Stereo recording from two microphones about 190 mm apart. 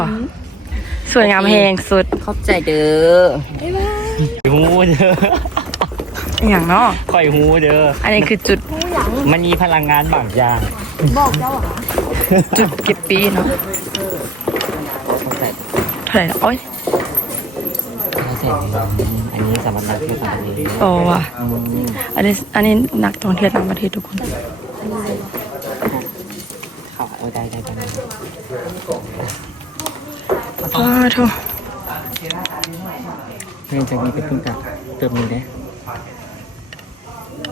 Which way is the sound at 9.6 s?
35° right (ahead or behind).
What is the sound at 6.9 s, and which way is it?
Speech, 35° right (ahead or behind).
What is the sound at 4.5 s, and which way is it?
Speech, 35° right (ahead or behind).